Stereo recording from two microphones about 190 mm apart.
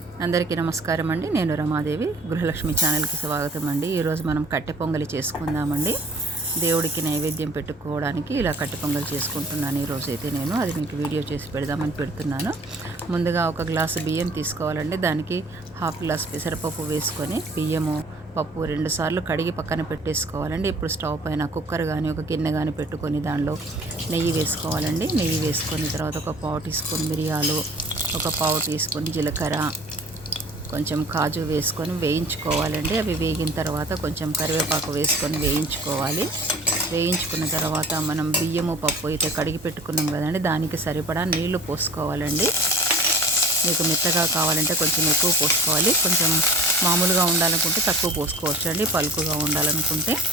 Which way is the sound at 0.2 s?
15° right (ahead or behind).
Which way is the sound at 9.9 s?
15° right (ahead or behind).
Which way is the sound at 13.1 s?
10° right (ahead or behind).